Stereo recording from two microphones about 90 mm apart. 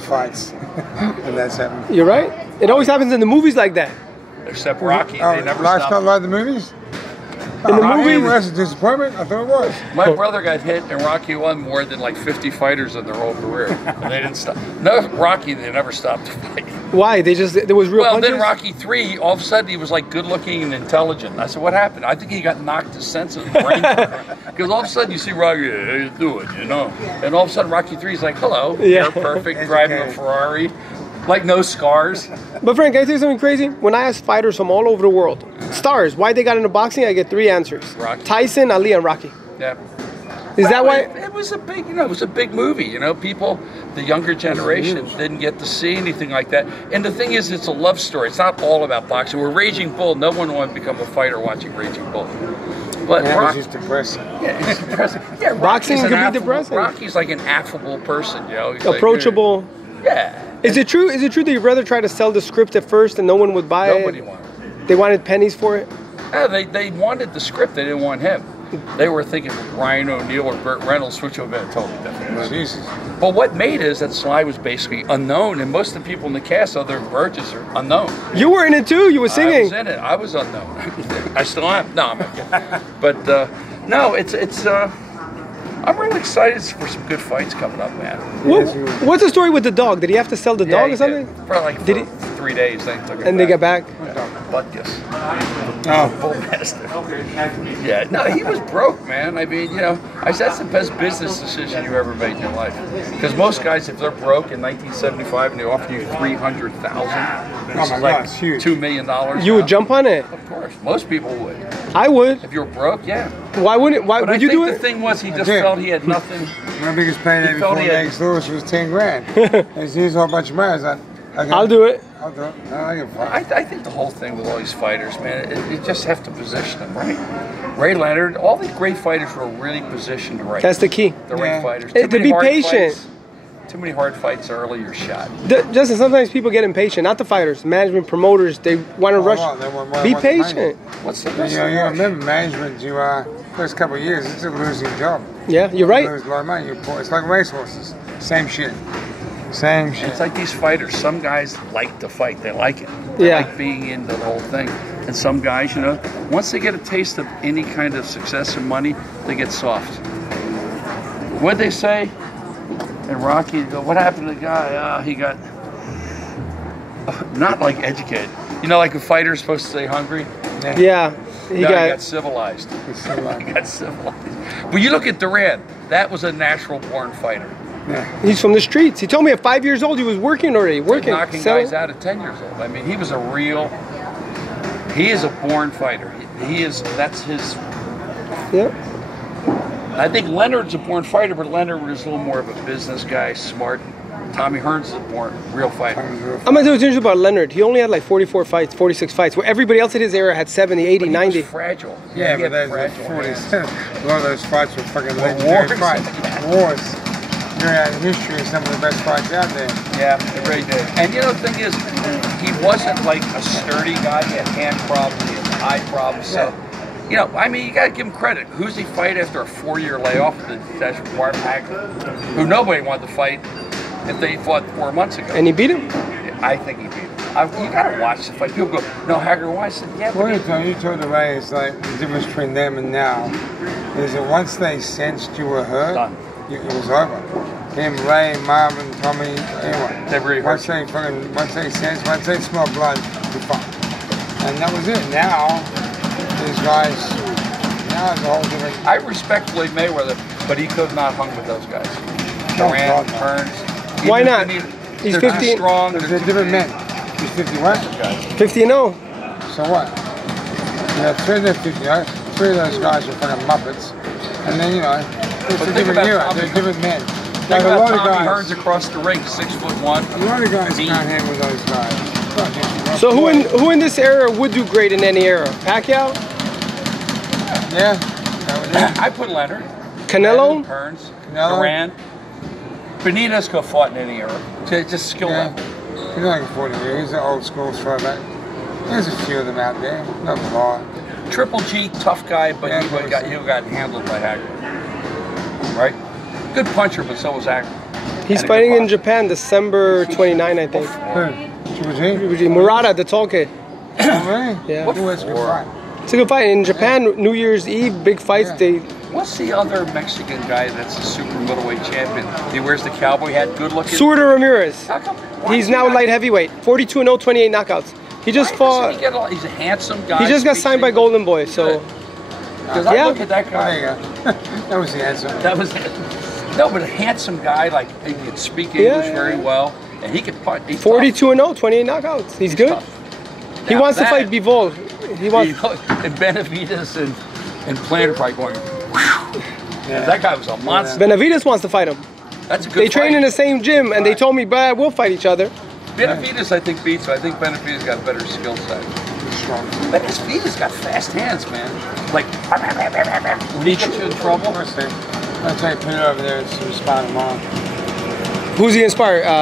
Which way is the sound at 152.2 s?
20° left (ahead or behind).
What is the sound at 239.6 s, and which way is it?
Speech, centre (ahead or behind).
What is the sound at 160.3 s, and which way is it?
Music, 10° left (ahead or behind).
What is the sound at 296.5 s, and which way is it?
Speech, centre (ahead or behind).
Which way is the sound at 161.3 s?
5° left (ahead or behind).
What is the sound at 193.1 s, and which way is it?
Speech, 5° right (ahead or behind).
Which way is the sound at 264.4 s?
5° left (ahead or behind).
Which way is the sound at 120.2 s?
5° left (ahead or behind).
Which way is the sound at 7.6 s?
Centre (ahead or behind).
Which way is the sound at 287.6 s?
Centre (ahead or behind).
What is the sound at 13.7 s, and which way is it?
Speech, 25° left (ahead or behind).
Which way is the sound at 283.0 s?
Centre (ahead or behind).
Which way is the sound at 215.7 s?
Centre (ahead or behind).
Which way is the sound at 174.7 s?
Centre (ahead or behind).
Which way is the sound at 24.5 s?
5° right (ahead or behind).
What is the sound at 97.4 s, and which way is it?
A man's voice, 5° left (ahead or behind).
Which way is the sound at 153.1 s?
5° left (ahead or behind).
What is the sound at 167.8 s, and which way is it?
Speech, 5° left (ahead or behind).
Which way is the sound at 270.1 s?
30° left (ahead or behind).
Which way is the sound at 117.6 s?
Centre (ahead or behind).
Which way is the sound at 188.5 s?
Centre (ahead or behind).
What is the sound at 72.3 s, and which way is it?
Speech, 5° left (ahead or behind).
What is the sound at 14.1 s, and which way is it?
A man's voice, 5° left (ahead or behind).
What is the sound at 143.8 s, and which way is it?
Speech, 5° left (ahead or behind).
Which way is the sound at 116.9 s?
30° left (ahead or behind).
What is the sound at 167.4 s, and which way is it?
Speech, 5° left (ahead or behind).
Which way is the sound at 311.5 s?
Centre (ahead or behind).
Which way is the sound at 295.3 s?
5° left (ahead or behind).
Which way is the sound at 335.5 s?
Centre (ahead or behind).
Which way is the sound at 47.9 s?
Centre (ahead or behind).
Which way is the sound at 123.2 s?
Centre (ahead or behind).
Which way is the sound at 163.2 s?
5° left (ahead or behind).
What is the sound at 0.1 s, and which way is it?
A man's voice, 5° left (ahead or behind).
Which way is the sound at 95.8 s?
5° left (ahead or behind).